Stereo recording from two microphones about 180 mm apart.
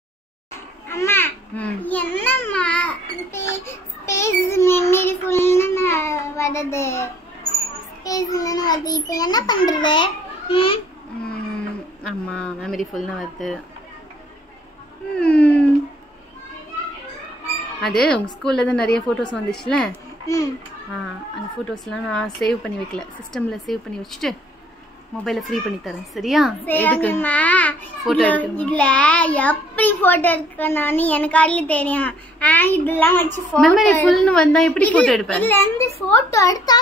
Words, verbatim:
அம்மா என்னம்மா space memory ஃபுல்லுன்னு வருது ஸ்பேஸ்ன்னு வருது இப்போ என்ன பண்ணுறது ம் ஆமாம் மெமரி ஃபுல்லுன்னு வருது ம் அது உங்கள் ஸ்கூலில் தான் நிறைய ஃபோட்டோஸ் வந்துச்சுல ம் ஆ அந்த ஃபோட்டோஸ்லாம் நான் சேவ் பண்ணி வைக்கல சிஸ்டமில் சேவ் பண்ணி வச்சுட்டு மொபைலை ஃப்ரீ பண்ணி தரேன் சரியா எதுக்குமா ஃபோட்டோ எடுக்கணும் இல்ல எப்படி ஃபோட்டோ எடுக்கணும்னு எனக்கு ஆல்ரெடி தெரியும் ஆ இதெல்லாம் வச்சு மெமரி ஃபுல்னு வந்தா எப்படி ஃபோட்டோ எடுப்ப இல்ல அந்த ஃபோட்டோ எடுத்தா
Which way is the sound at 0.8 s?
15° left (ahead or behind).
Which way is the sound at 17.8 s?
5° left (ahead or behind).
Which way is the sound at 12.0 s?
5° left (ahead or behind).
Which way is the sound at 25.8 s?
Centre (ahead or behind).